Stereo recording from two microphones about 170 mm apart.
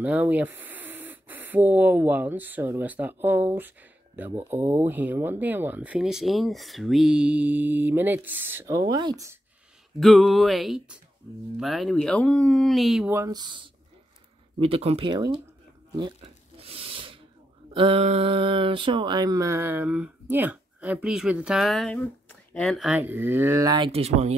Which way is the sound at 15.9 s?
25° right (ahead or behind).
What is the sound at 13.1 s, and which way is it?
Speech, 20° right (ahead or behind).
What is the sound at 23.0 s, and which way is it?
Speech, 10° right (ahead or behind).